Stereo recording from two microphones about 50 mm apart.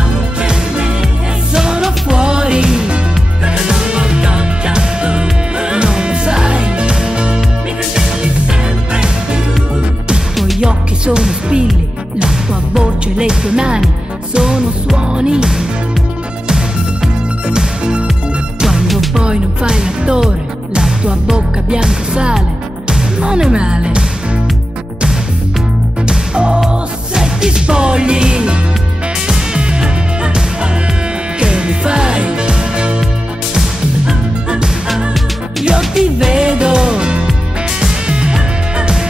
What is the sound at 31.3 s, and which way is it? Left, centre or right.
Music, centre.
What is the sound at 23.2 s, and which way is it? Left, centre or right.
Speech, centre.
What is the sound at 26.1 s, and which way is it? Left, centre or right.
Music, centre.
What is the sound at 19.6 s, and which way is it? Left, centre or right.
Music, centre.